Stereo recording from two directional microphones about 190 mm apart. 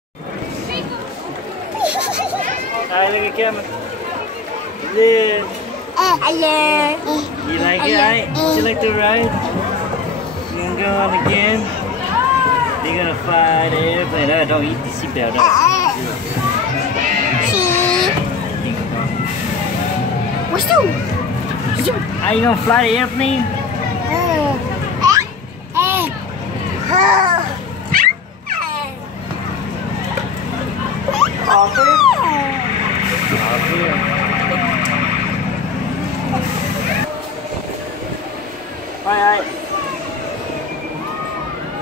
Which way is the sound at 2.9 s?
25° left (ahead or behind).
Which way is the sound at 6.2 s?
15° right (ahead or behind).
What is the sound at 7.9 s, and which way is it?
Speech, 25° left (ahead or behind).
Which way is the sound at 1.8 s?
5° right (ahead or behind).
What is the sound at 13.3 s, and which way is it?
Speech, 30° left (ahead or behind).